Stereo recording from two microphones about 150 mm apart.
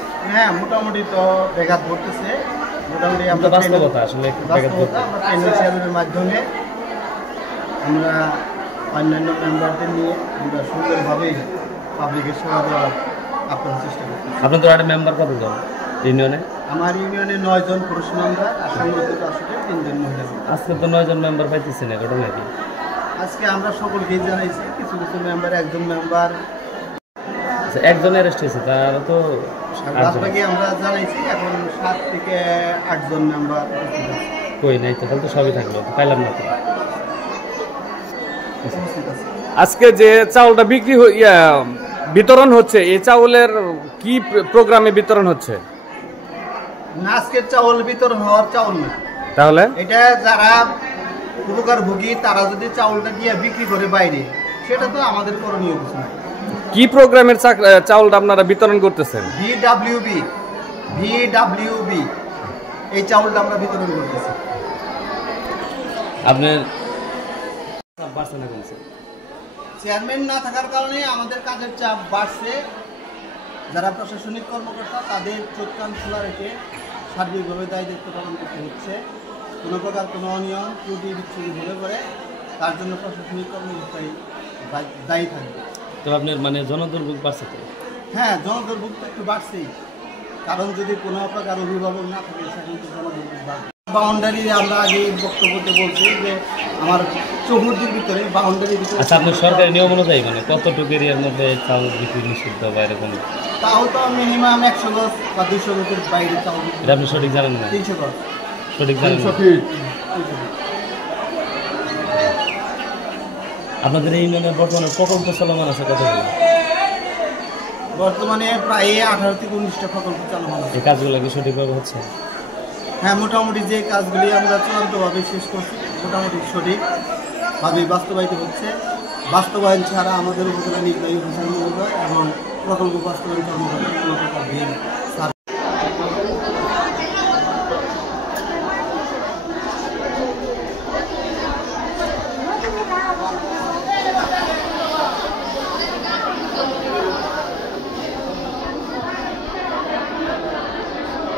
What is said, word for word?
হ্যাঁ মোটামুটি তো ব্যাঘাত ঘটতেছে। মোটামুটি আমরা বাস্তবতা আসলে এনএসএমের মাধ্যমে আমরা অন্যান্য মেম্বারদের নিয়ে আমরা সুন্দরভাবে পাবলিকের সেবা দেওয়ার আপনার চেষ্টা করছি। আপনাদের ওয়ার্ডের মেম্বার কতজন ইউনিয়নে? আমার ইউনিয়নে নয় জন পুরুষ মেম্বার আর সংগঠিত আসলে তিনজন মহিলা। আজকে তো নয় জন মেম্বার পাইতেছি না, ঘটনা কি? আজকে আমরা সকলকেই জানাইছি, কিছু কিছু মেম্বার একজন মেম্বার একজন অ্যারেস্ট হয়েছে, তার তো বাকি আমরা জানাইছি। এখন সাত থেকে আটজন মেম্বার কই নাই, তো তাহলে তো সবই থাকলো, পাইলাম না তো। আজকে যে চাউলটা বিক্রি বিতরণ হচ্ছে, এই চাউলের কি প্রোগ্রামে বিতরণ হচ্ছে? না আজকের চাউল বিতরণ হওয়ার চাউল না, তাহলে এটা যারা উপকারভোগী তারা যদি চাউলটা দিয়ে বিক্রি করে বাইরে, সেটা তো আমাদের করণীয় কিছু না। কি প্রোগ্রামের চাউলটা আপনারা বিতরণ করতেছেন? ভিডব্লিউবি ভিডব্লিউবি এই চাউলটা আমরা বিতরণ করতেছি। আপনার চেয়ারম্যান না থাকার কারণে আমাদের কাজের চাপ বাড়ছে। যারা প্রশাসনিক কর্মকর্তা তাদের চোখ কান খোলা রেখে সার্বিকভাবে দায়িত্ব পালন করতে হচ্ছে। কোনো প্রকার কোনো অনিয়ম ত্রুটি বিচ্ছুরি হলে পরে তার জন্য প্রশাসনিক কর্মকর্তাই দায়ী থাকবে। তো আপনার মানে জনদুর্ভোগ বাড়ছে তো? হ্যাঁ জনদুর্ভোগ তো একটু বাড়ছেই, কারণ যদি কোনো প্রকার অভিভাবক না থাকে সেখানে তো জনদুর্ভোগ বাড়বে। বাউন্ডারি আমরা আগে বক্তব্যতে বলছি যে আমার চৌহদ্দির ভিতরে বাউন্ডারির ভিতরে। আচ্ছা আপনার সরকারি নিয়ম অনুযায়ী মানে কতটুকু এরিয়ার মধ্যে চাউল বিক্রি নিষিদ্ধ বা এরকম? তাও তো মিনিমাম একশো গজ বা দুইশো গজের বাইরে চাউল। এটা আপনি সঠিক জানেন না? তিনশো গজ সঠিক জানেন? আপনাদের এই ইউনিয়নের বর্তমানে প্রকল্প চলমান আছে কতগুলো? বর্তমানে প্রায় আঠারো থেকে উনিশটা প্রকল্প চলমান আছে। এই কাজগুলো কি সঠিকভাবে হচ্ছে? হ্যাঁ মোটামুটি যে কাজগুলি আমরা চূড়ান্তভাবে শেষ করছি মোটামুটি সঠিকভাবে বাস্তবায়িত হচ্ছে। বাস্তবায়ন ছাড়া আমাদের উপজেলা নির্বাহী অফিসার মহোদয় এবং প্রকল্প বাস্তবায়ন কর্মকর্তা কোনো প্রকার বিল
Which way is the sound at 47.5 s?
35° left (ahead or behind).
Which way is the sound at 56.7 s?
Centre (ahead or behind).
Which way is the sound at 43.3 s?
5° right (ahead or behind).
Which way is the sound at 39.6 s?
5° right (ahead or behind).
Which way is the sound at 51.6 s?
30° left (ahead or behind).